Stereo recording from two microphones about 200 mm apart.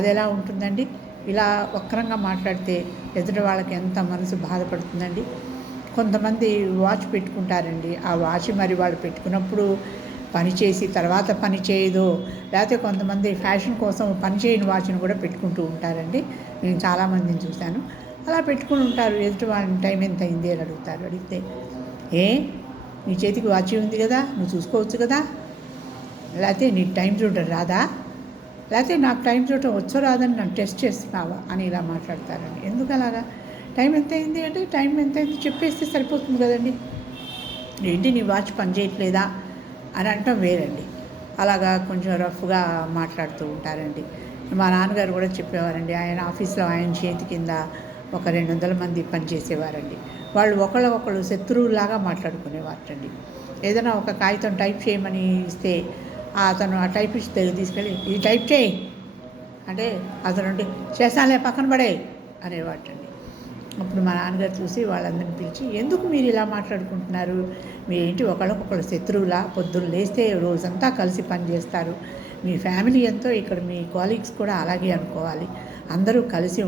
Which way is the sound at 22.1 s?
10° left (ahead or behind).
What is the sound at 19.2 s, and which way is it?
A woman's voice, 10° left (ahead or behind).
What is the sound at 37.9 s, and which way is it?
A woman's voice, 10° left (ahead or behind).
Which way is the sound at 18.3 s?
15° left (ahead or behind).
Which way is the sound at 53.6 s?
10° left (ahead or behind).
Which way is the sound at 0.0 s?
10° left (ahead or behind).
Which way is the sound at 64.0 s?
10° left (ahead or behind).